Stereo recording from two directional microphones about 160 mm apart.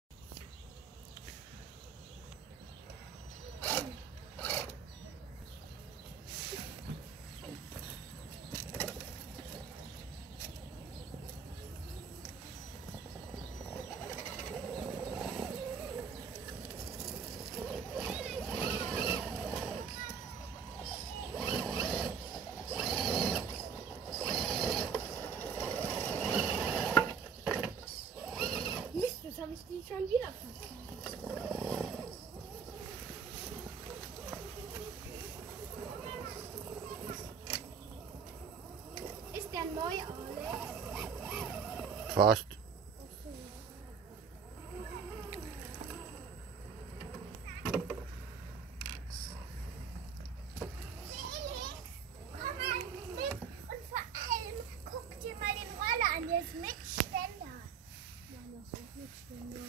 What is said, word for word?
Habe ich die schon wieder verpasst. Ist der neu, Alex? Fast.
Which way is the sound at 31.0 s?
10° left (ahead or behind).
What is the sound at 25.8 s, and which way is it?
Vehicle, 15° left (ahead or behind).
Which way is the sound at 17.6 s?
Centre (ahead or behind).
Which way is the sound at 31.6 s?
5° left (ahead or behind).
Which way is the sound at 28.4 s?
5° right (ahead or behind).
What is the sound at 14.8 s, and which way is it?
Vehicle, 5° right (ahead or behind).